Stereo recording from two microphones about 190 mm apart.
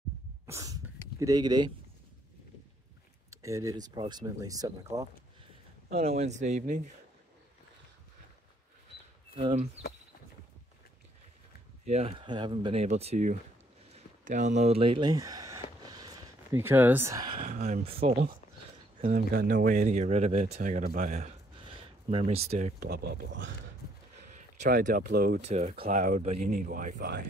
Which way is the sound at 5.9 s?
35° right (ahead or behind).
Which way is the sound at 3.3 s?
15° right (ahead or behind).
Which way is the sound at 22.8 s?
55° right (ahead or behind).